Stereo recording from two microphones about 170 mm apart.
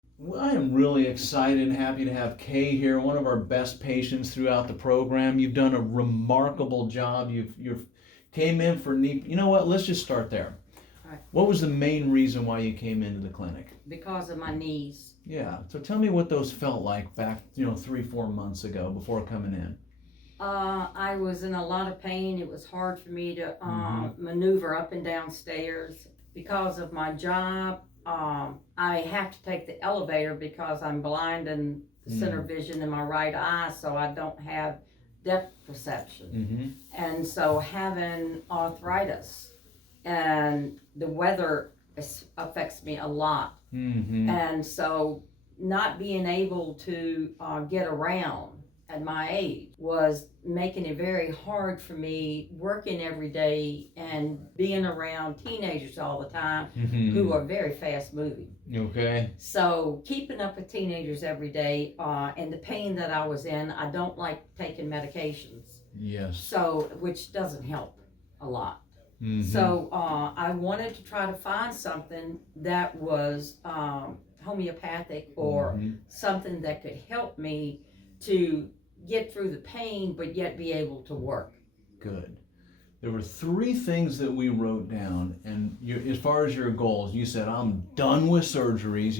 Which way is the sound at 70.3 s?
10° left (ahead or behind).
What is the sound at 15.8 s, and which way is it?
Speech, 55° left (ahead or behind).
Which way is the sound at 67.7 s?
10° left (ahead or behind).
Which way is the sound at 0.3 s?
55° left (ahead or behind).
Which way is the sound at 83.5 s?
55° left (ahead or behind).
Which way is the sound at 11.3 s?
60° left (ahead or behind).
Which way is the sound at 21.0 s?
10° left (ahead or behind).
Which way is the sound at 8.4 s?
55° left (ahead or behind).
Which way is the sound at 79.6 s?
10° left (ahead or behind).